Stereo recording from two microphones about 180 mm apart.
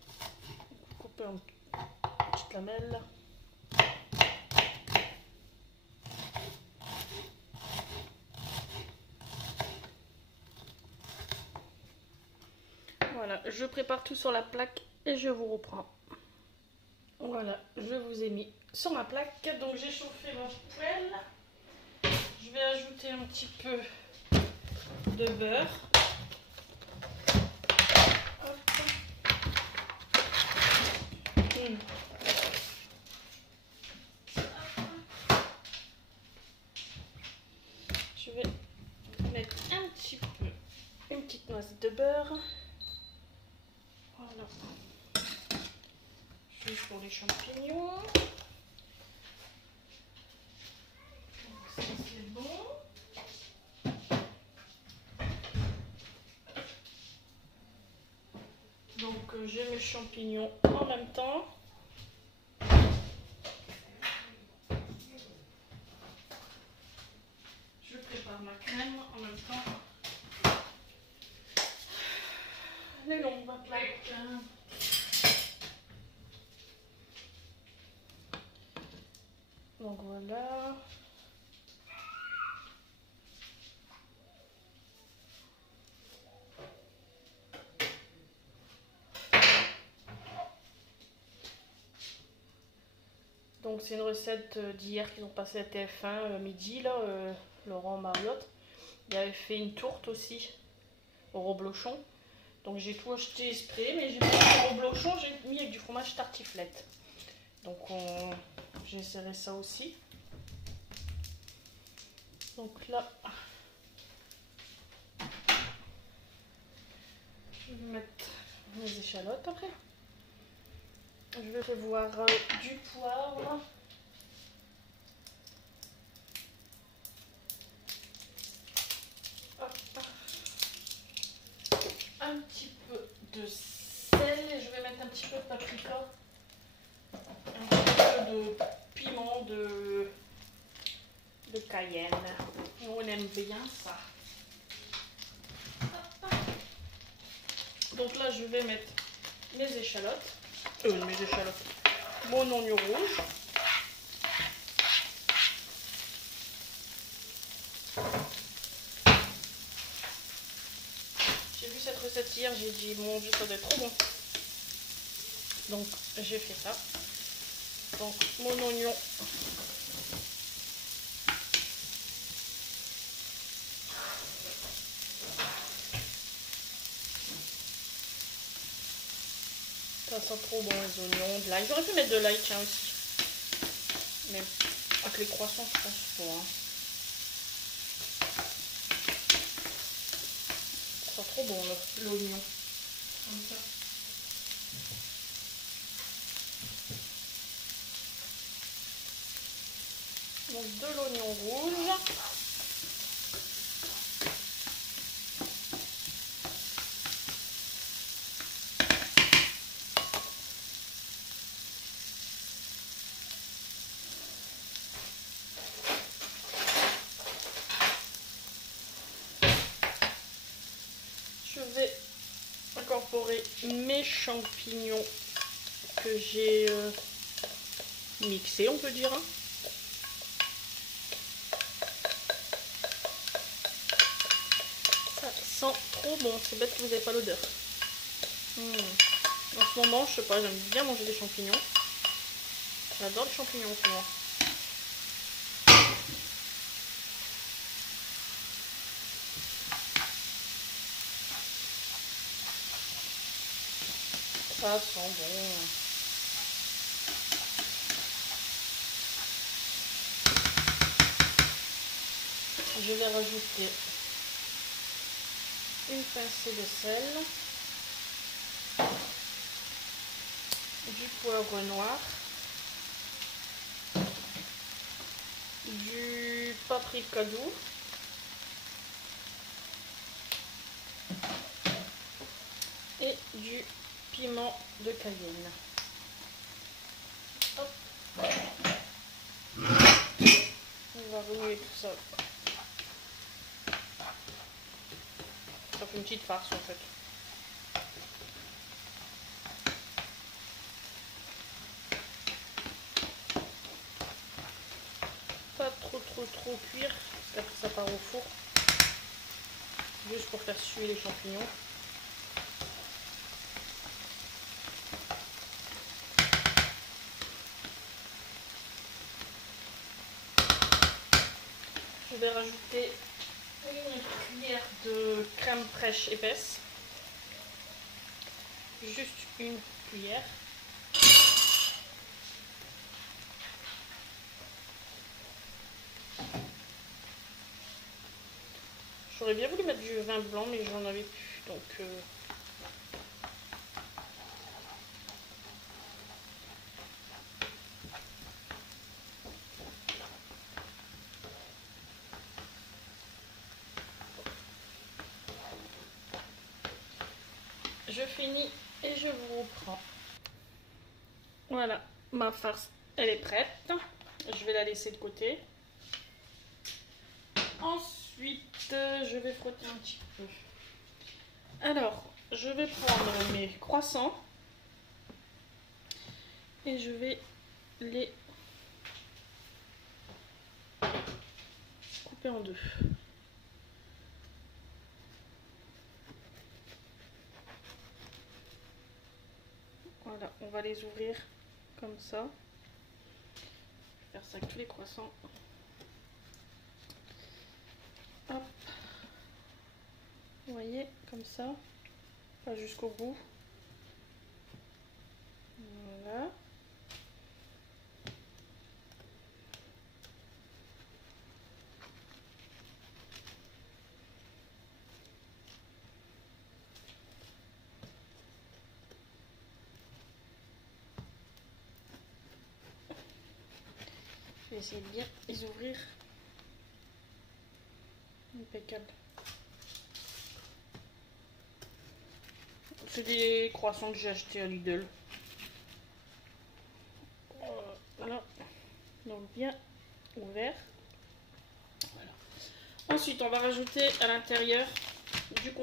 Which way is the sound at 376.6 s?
35° left (ahead or behind).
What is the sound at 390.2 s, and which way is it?
Speech, 15° left (ahead or behind).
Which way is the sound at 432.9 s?
20° left (ahead or behind).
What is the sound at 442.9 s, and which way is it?
Speech, 35° left (ahead or behind).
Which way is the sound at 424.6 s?
20° left (ahead or behind).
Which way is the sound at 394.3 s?
25° left (ahead or behind).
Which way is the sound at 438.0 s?
10° left (ahead or behind).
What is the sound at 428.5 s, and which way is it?
Speech, 20° left (ahead or behind).